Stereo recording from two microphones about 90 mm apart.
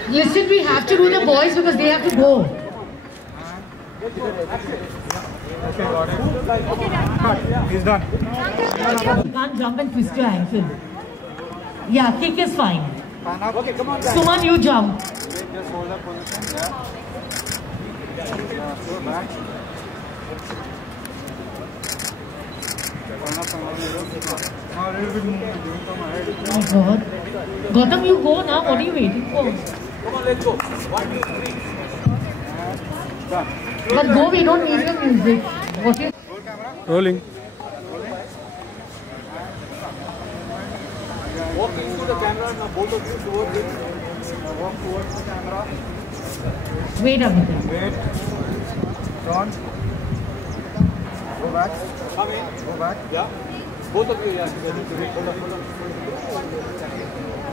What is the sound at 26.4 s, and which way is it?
Speech, 40° left (ahead or behind).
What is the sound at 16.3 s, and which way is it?
Speech, 40° left (ahead or behind).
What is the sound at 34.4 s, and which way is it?
Speech, 40° left (ahead or behind).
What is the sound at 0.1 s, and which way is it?
A woman's voice, 45° left (ahead or behind).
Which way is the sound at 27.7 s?
20° left (ahead or behind).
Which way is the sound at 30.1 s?
35° left (ahead or behind).